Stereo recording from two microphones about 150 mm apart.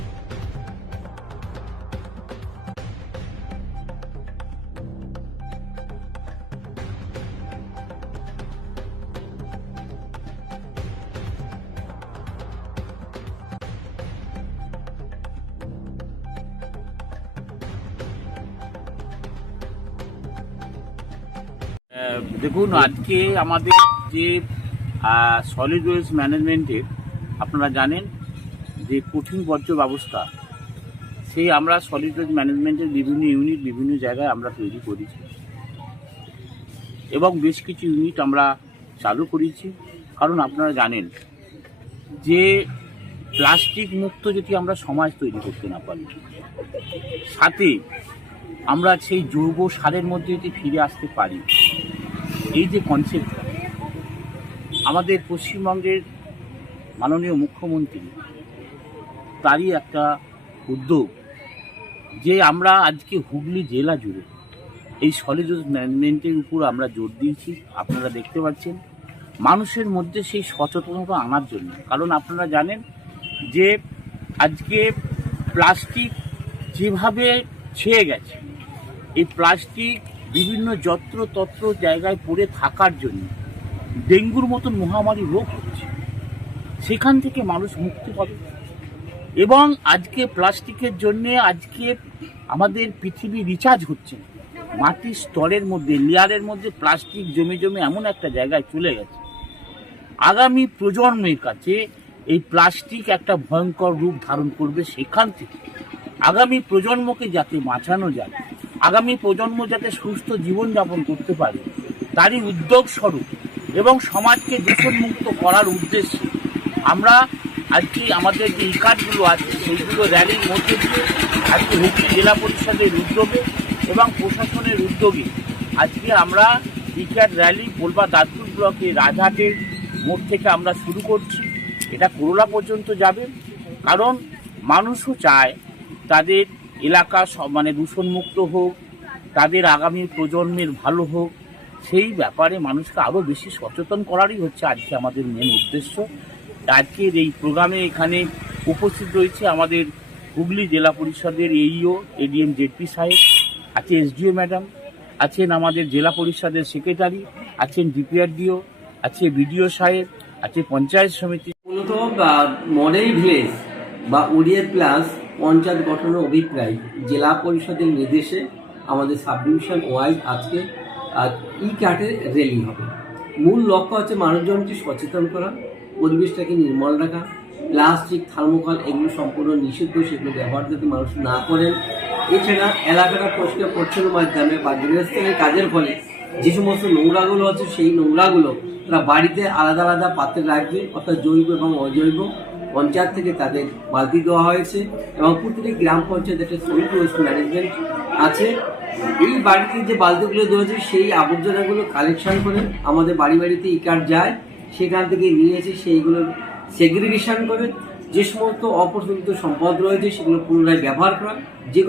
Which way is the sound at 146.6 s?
35° right (ahead or behind).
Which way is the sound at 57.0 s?
30° right (ahead or behind).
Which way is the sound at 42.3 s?
30° right (ahead or behind).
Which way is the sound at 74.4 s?
35° right (ahead or behind).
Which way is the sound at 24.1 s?
35° right (ahead or behind).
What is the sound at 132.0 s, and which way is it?
Speech, 30° right (ahead or behind).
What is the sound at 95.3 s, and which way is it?
A man's voice, 40° right (ahead or behind).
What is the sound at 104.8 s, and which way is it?
A man's voice, 40° right (ahead or behind).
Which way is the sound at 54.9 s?
40° right (ahead or behind).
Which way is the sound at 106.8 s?
40° right (ahead or behind).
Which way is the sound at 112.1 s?
40° right (ahead or behind).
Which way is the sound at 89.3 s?
35° right (ahead or behind).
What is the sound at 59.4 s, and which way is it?
Speech, 30° right (ahead or behind).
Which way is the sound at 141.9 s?
35° right (ahead or behind).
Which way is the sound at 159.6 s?
30° right (ahead or behind).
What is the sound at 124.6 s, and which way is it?
Speech, 35° right (ahead or behind).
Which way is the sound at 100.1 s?
30° right (ahead or behind).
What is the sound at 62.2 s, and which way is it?
A man's voice, 40° right (ahead or behind).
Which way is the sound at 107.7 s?
20° right (ahead or behind).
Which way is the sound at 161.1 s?
40° right (ahead or behind).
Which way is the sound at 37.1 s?
35° right (ahead or behind).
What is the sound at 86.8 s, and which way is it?
Speech, 40° right (ahead or behind).